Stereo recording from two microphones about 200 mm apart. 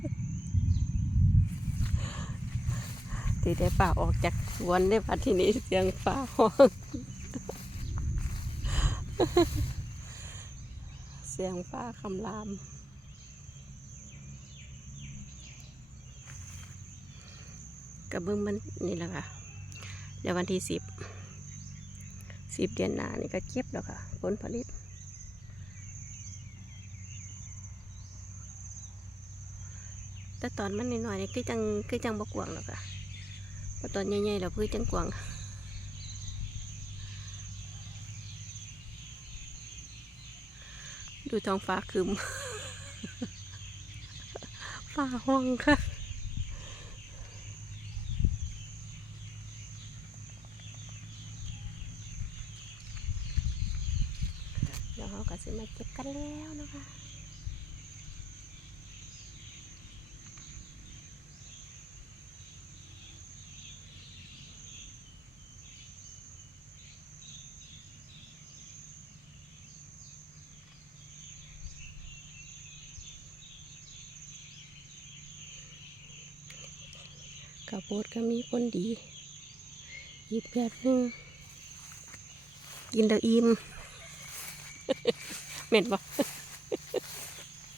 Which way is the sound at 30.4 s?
5° right (ahead or behind).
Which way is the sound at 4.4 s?
25° left (ahead or behind).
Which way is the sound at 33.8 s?
5° left (ahead or behind).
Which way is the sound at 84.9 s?
Centre (ahead or behind).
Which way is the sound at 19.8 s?
5° right (ahead or behind).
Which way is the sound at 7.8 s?
25° left (ahead or behind).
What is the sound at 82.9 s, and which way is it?
Speech, 10° right (ahead or behind).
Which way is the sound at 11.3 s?
15° right (ahead or behind).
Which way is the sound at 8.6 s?
10° right (ahead or behind).